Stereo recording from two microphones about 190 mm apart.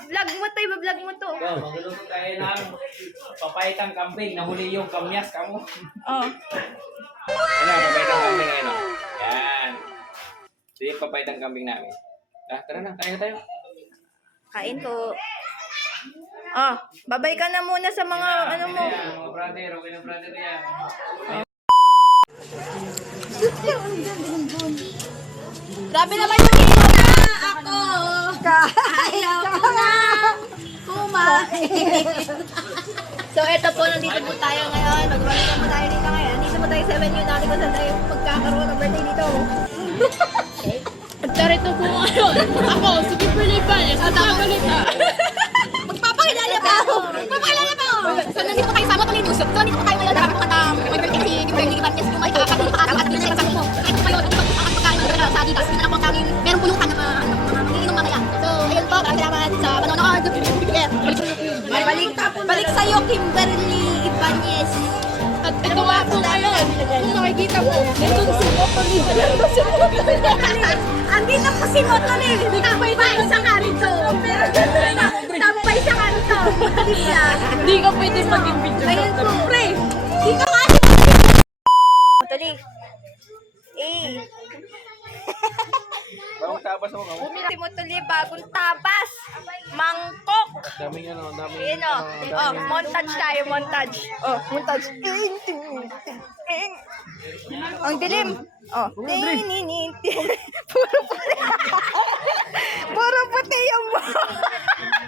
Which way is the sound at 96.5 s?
30° right (ahead or behind).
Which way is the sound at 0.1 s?
5° right (ahead or behind).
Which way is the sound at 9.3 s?
20° right (ahead or behind).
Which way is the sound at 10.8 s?
20° right (ahead or behind).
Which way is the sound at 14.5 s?
5° left (ahead or behind).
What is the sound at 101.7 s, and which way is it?
Snicker, 20° right (ahead or behind).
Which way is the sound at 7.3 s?
Centre (ahead or behind).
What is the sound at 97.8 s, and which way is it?
Speech, 10° right (ahead or behind).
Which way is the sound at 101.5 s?
10° right (ahead or behind).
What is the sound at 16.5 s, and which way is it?
Speech, 10° right (ahead or behind).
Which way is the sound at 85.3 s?
15° right (ahead or behind).